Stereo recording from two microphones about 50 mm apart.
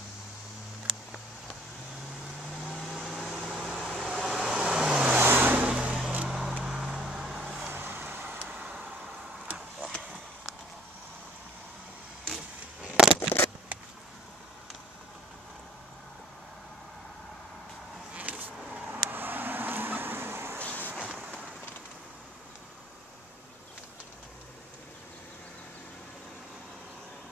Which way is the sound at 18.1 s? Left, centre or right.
Right.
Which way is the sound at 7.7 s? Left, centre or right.
Right.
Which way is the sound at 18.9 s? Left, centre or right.
Right.